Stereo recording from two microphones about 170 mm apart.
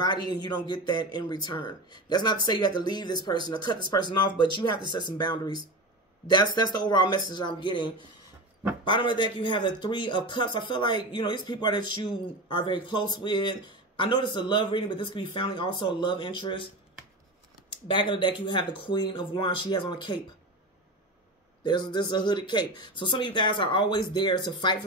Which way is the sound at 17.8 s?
30° left (ahead or behind).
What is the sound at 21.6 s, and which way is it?
A man's voice, 25° left (ahead or behind).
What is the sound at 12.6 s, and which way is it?
A man's voice, 30° left (ahead or behind).